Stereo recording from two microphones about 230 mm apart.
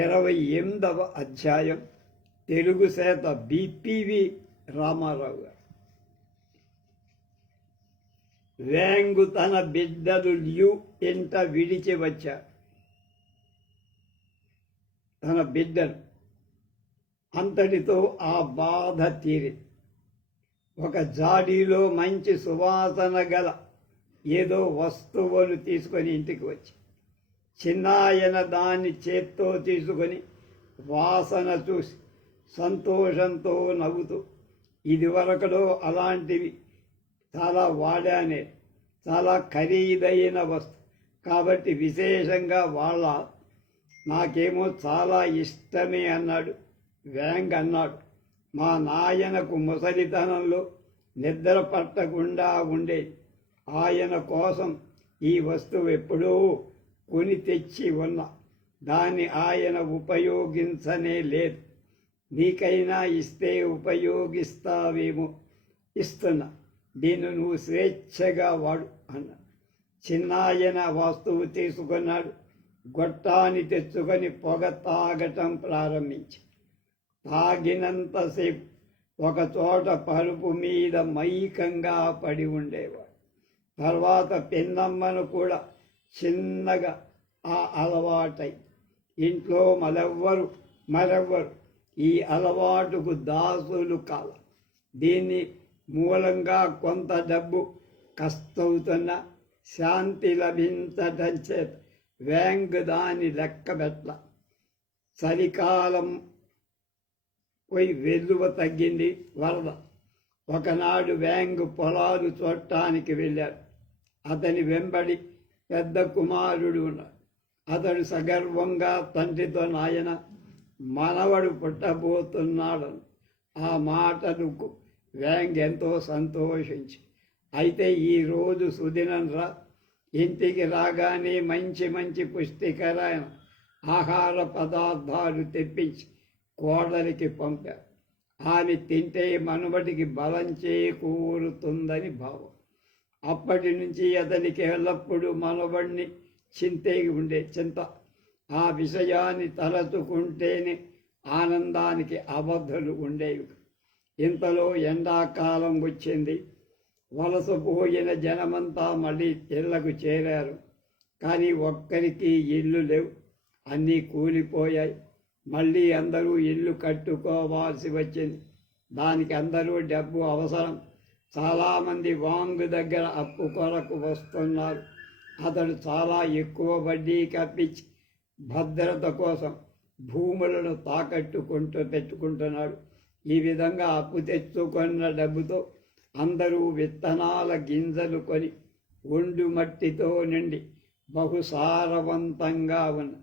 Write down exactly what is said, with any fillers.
ఇరవై ఎనిమిదవ అధ్యాయం తెలుగు సేత బిపివి రామారావు గారు. వేంగు తన బిడ్డలు ల్యూ ఎంట విడిచి వచ్చారు. తన బిడ్డలు అంతటితో ఆ బాధ తీరి ఒక జాడీలో మంచి సువాసన గల ఏదో వస్తువును తీసుకొని ఇంటికి వచ్చి చిన్నాయన దాన్ని చేత్తో తీసుకొని వాసన చూసి సంతోషంతో నవ్వుతూ ఇదివరకులో అలాంటివి చాలా వాడానే, చాలా ఖరీదైన వస్తువు కాబట్టి విశేషంగా వాళ్ళ నాకేమో చాలా ఇష్టమే అన్నాడు. వేంగ్ అన్నాడు, మా నాయనకు ముసలితనంలో నిద్ర పట్టకుండా ఉండేది. ఆయన కోసం ఈ వస్తువు ఎప్పుడూ కొని తెచ్చి ఉన్నా, దాన్ని ఆయన ఉపయోగించనే లేదు. నీకైనా ఇస్తే ఉపయోగిస్తావేమో, ఇస్తున్నా, దీన్ని నువ్వు స్వేచ్ఛగా వాడు అన్నాడు. చిన్నాయన వస్తువు తీసుకున్నాడు. గొట్టాన్ని తెచ్చుకొని పొగ తాగటం ప్రారంభించి తాగినంతసేపు ఒక చోట పరుపు మీద మైకంగా పడి ఉండేవాడు. తర్వాత పిన్నమ్మను కూడా చిన్నగా ఆ అలవాటై ఇంట్లో మరెవ్వరు మరెవ్వరు ఈ అలవాటుకు దాసులు కాల. దీన్ని మూలంగా కొంత డబ్బు కష్టవుతున్న శాంతి లభించటం చేత వేంగ్ దాని లెక్కబెట్ల. చలికాలం పోయి వెలువ తగ్గింది, వరద. ఒకనాడు వేంగ్ పొలాలు చూడటానికి వెళ్ళాడు. అతని వెంబడి పెద్ద కుమారుడు ఉన్నాడు. అతడు సగర్వంగా తండ్రితో, నాయన మనవడు పుట్టబోతున్నాడు. ఆ మాటలకు వేంగ్ ఎంతో సంతోషించి, అయితే ఈరోజు సుదినం రా, ఇంటికి రాగానే మంచి మంచి పుష్టికరమైన ఆహార పదార్థాలు తెప్పించి కోడలికి పంపారు. ఆమె తింటే మనవడికి బలం చేకూరుతుందని భావం. అప్పటి నుంచి అతనికి ఎల్లప్పుడూ మనవడిని చింతే ఉండే చింత. ఆ విషయాన్ని తలచుకుంటేనే ఆనందానికి అవధులు ఉండేవి. ఇంతలో ఎండాకాలం వచ్చింది. వలసపోయిన జనమంతా మళ్ళీ ఇళ్లకు చేరారు. కానీ ఒక్కరికి ఇల్లు లేవు, అన్నీ కూలిపోయాయి. మళ్ళీ అందరూ ఇల్లు కట్టుకోవాల్సి వచ్చింది. దానికి అందరూ డబ్బు అవసరం. చాలామంది వాంగ్ దగ్గర అప్పు కొరకు వస్తున్నారు. అతడు చాలా ఎక్కువ వడ్డీ కప్పించి భద్రత కోసం భూములను తాకట్టుకుంటూ పెట్టుకుంటున్నాడు. ఈ విధంగా అప్పు తెచ్చుకున్న డబ్బుతో అందరూ విత్తనాల గింజలు కొని ఒండు మట్టితో నిండి బహుసారవంతంగా ఉన్న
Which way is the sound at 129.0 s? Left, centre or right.
Left.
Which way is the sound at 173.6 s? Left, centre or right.
Left.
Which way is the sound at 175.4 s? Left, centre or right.
Left.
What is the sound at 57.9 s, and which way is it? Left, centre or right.
A man's voice, left.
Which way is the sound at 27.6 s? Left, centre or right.
Left.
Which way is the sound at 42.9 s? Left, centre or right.
Left.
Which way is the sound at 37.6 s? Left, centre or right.
Left.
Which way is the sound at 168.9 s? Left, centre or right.
Left.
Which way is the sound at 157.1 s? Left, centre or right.
Left.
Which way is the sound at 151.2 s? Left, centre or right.
Left.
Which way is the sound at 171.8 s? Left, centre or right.
Left.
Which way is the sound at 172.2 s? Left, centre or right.
Left.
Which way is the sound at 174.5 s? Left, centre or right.
Left.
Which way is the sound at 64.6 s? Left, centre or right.
Left.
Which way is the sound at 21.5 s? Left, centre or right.
Left.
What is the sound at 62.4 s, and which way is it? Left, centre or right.
A man's voice, left.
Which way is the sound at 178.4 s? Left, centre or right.
Left.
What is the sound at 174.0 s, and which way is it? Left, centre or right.
A man's voice, left.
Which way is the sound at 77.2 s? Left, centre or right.
Left.